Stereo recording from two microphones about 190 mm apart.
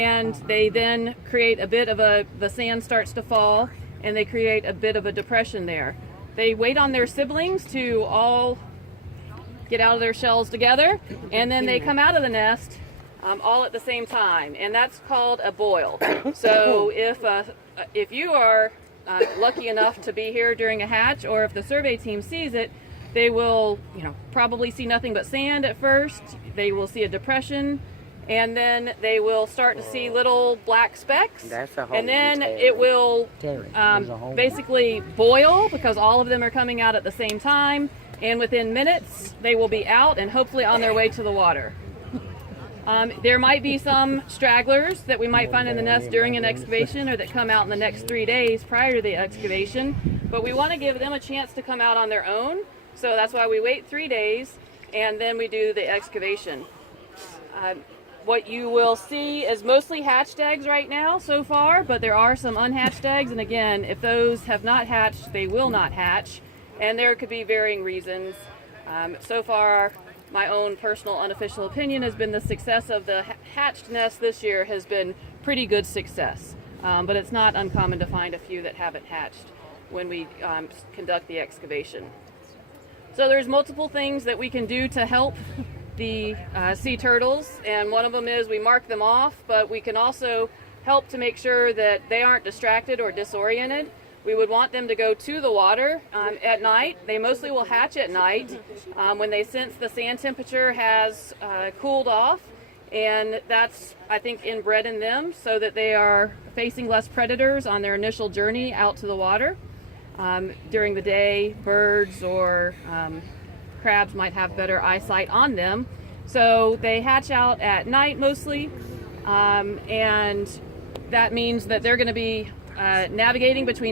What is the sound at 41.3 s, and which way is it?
Speech, 45° right (ahead or behind).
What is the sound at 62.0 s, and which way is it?
Speech, 40° right (ahead or behind).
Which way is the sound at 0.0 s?
40° right (ahead or behind).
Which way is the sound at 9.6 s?
45° right (ahead or behind).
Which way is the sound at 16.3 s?
45° right (ahead or behind).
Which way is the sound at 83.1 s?
45° right (ahead or behind).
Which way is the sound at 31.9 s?
40° right (ahead or behind).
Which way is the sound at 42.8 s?
45° right (ahead or behind).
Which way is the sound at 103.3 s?
45° right (ahead or behind).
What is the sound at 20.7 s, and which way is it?
Speech, 45° right (ahead or behind).